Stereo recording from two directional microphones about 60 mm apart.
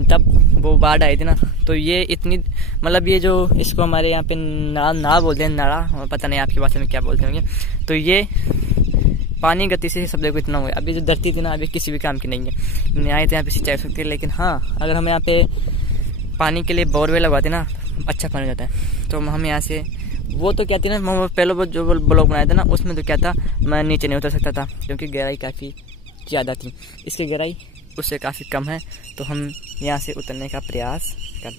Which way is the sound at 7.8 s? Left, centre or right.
Left.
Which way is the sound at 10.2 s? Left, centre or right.
Left.